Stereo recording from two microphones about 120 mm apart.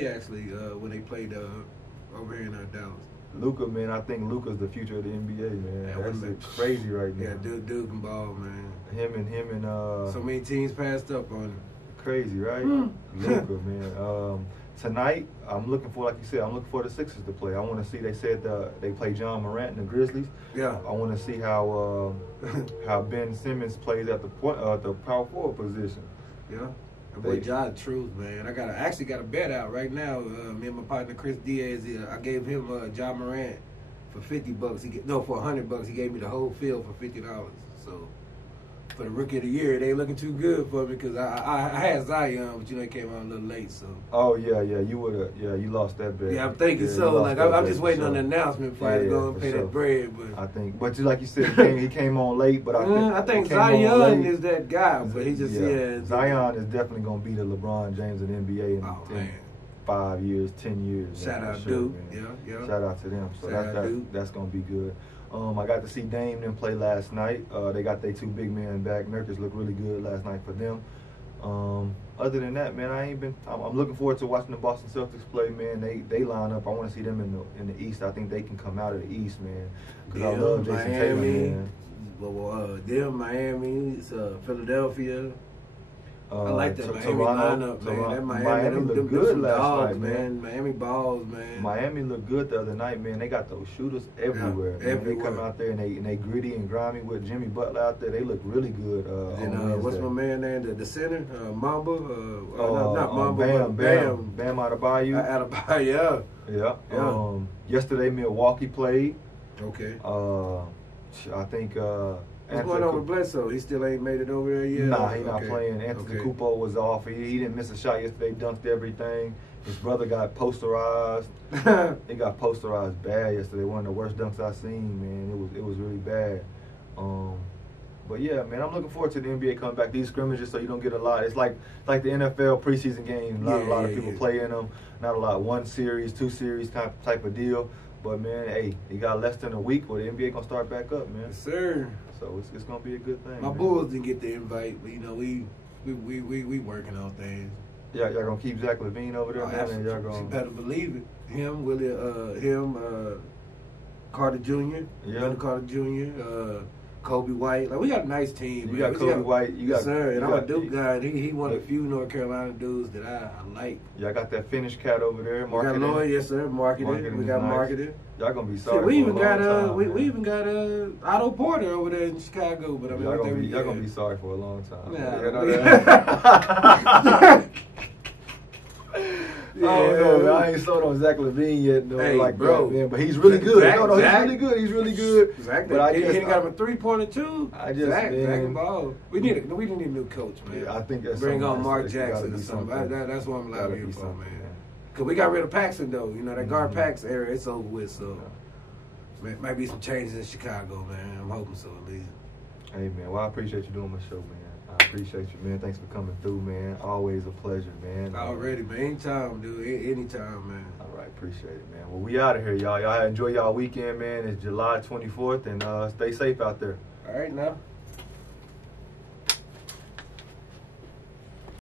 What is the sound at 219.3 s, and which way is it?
Tick-tock, 10° right (ahead or behind).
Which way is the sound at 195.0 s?
10° right (ahead or behind).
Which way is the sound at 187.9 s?
10° right (ahead or behind).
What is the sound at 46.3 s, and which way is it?
A man's voice, 10° right (ahead or behind).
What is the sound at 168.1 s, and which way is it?
A man's voice, 15° left (ahead or behind).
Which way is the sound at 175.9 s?
10° left (ahead or behind).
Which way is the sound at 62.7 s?
10° left (ahead or behind).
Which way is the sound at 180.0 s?
10° left (ahead or behind).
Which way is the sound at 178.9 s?
10° left (ahead or behind).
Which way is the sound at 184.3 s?
10° left (ahead or behind).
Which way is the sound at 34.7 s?
10° right (ahead or behind).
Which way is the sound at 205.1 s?
15° right (ahead or behind).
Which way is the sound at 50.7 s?
10° left (ahead or behind).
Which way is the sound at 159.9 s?
10° right (ahead or behind).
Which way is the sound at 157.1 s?
10° right (ahead or behind).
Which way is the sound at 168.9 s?
10° right (ahead or behind).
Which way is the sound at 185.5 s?
15° right (ahead or behind).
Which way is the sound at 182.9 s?
10° left (ahead or behind).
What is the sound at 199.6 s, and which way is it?
Speech, 5° right (ahead or behind).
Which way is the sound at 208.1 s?
10° right (ahead or behind).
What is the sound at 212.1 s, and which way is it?
Speech, 10° left (ahead or behind).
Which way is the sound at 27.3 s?
10° right (ahead or behind).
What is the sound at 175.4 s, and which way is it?
Speech, 10° right (ahead or behind).